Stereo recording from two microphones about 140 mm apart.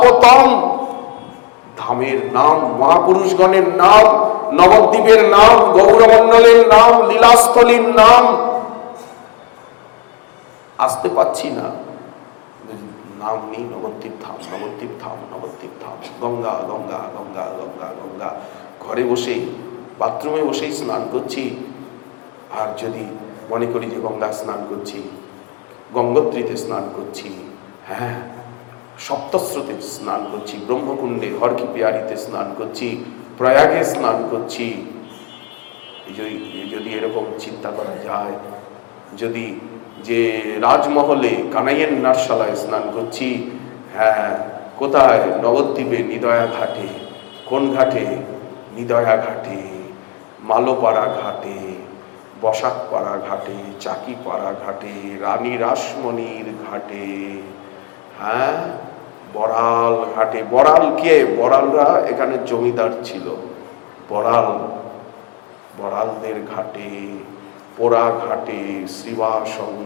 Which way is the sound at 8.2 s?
20° left (ahead or behind).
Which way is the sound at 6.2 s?
15° left (ahead or behind).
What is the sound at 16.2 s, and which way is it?
A man's voice, 25° left (ahead or behind).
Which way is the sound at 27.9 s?
20° left (ahead or behind).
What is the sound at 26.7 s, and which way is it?
A man's voice, 30° left (ahead or behind).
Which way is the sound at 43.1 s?
15° left (ahead or behind).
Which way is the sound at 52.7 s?
25° left (ahead or behind).